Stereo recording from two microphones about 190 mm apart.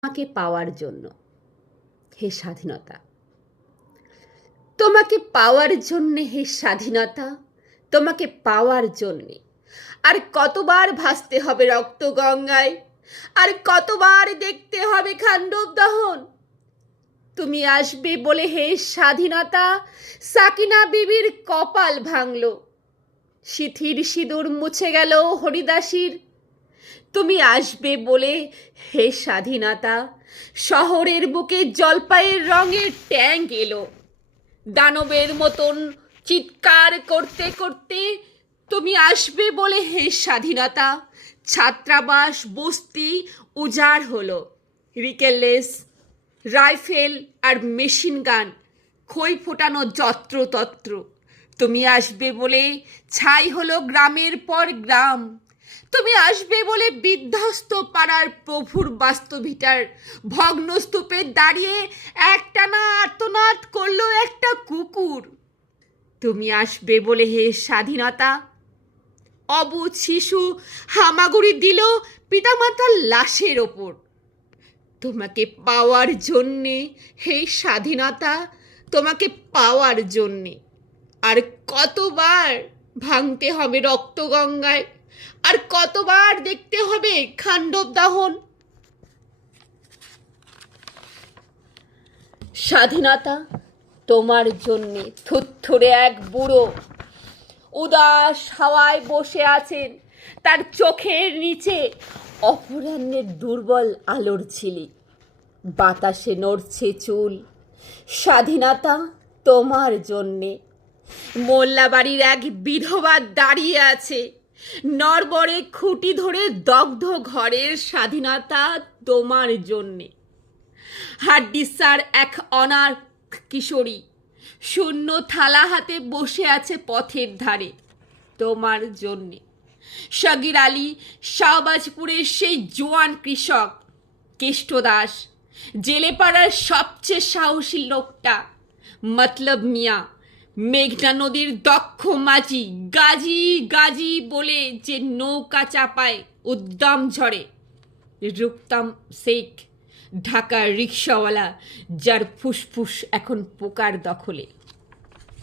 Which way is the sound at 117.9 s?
35° right (ahead or behind).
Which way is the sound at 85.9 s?
20° right (ahead or behind).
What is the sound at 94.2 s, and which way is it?
A woman's voice, 15° right (ahead or behind).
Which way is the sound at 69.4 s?
15° right (ahead or behind).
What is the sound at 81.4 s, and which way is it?
Speech, 55° left (ahead or behind).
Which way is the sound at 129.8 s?
90° right.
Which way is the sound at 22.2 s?
20° right (ahead or behind).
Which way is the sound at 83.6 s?
50° left (ahead or behind).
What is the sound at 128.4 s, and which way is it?
A woman's voice, 15° right (ahead or behind).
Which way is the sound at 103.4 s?
15° right (ahead or behind).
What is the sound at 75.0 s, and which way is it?
A woman's voice, 15° right (ahead or behind).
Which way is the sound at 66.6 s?
15° right (ahead or behind).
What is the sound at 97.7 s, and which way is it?
A woman's voice, 10° right (ahead or behind).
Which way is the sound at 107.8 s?
40° right (ahead or behind).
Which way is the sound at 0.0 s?
15° right (ahead or behind).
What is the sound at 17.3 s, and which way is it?
A woman's voice, 15° right (ahead or behind).